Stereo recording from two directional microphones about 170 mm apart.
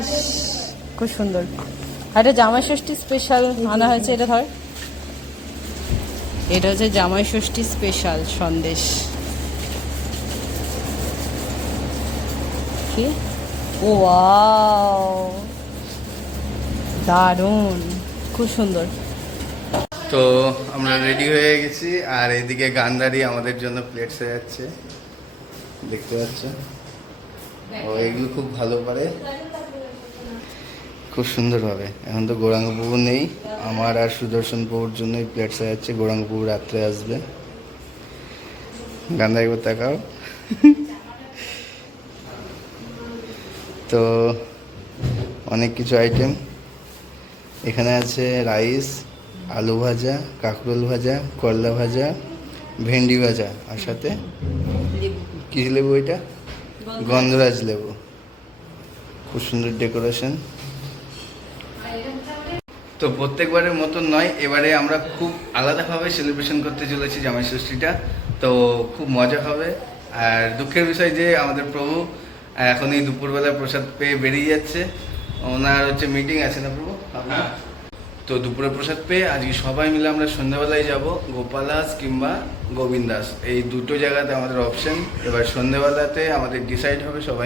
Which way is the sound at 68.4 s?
10° left (ahead or behind).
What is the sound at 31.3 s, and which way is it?
A man's voice, 5° left (ahead or behind).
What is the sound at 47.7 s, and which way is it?
A man's voice, 15° left (ahead or behind).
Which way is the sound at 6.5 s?
30° left (ahead or behind).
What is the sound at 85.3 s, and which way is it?
A man's voice, centre (ahead or behind).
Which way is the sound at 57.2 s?
15° left (ahead or behind).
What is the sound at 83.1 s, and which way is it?
A man's voice, 5° left (ahead or behind).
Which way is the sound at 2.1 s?
25° left (ahead or behind).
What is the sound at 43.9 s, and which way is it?
Speech, centre (ahead or behind).